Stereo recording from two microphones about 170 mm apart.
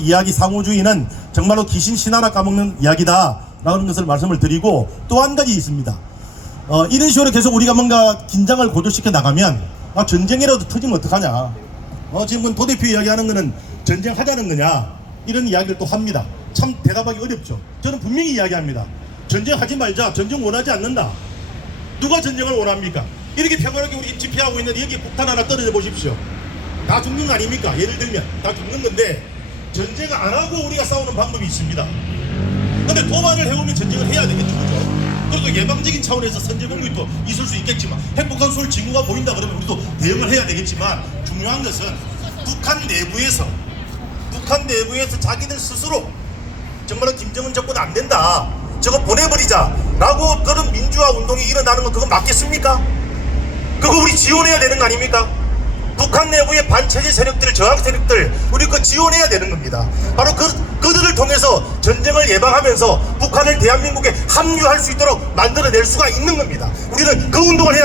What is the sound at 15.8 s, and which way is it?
A man's voice, 50° left (ahead or behind).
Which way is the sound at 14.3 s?
35° left (ahead or behind).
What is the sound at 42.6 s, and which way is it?
A man's voice, 20° left (ahead or behind).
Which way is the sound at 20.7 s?
45° left (ahead or behind).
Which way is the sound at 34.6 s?
50° right (ahead or behind).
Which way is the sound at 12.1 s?
30° left (ahead or behind).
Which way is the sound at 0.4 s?
35° left (ahead or behind).